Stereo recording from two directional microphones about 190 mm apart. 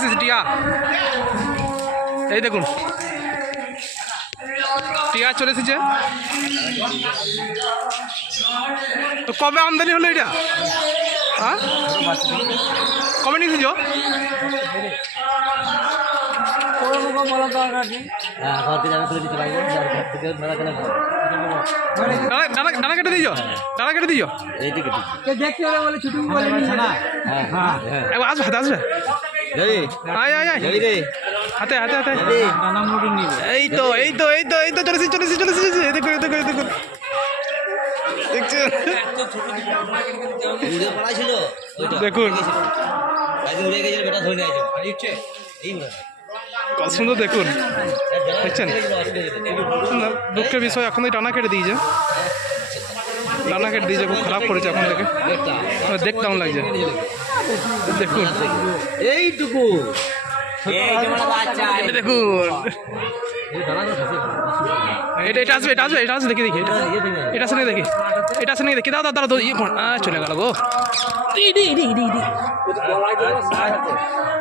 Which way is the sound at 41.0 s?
50° left (ahead or behind).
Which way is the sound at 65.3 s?
10° left (ahead or behind).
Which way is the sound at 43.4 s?
50° left (ahead or behind).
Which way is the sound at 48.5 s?
5° left (ahead or behind).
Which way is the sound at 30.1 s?
15° left (ahead or behind).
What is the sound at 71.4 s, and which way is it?
A woman's voice, 65° left (ahead or behind).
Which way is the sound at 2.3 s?
10° left (ahead or behind).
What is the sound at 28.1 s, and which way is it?
Speech, 15° left (ahead or behind).